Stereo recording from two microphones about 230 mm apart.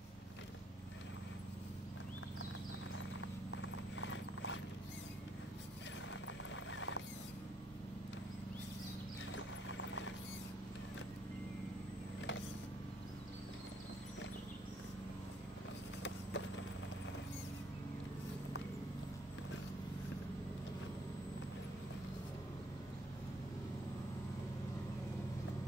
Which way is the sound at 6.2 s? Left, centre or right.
Left.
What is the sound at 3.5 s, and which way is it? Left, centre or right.
Horse, left.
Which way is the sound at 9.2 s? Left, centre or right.
Left.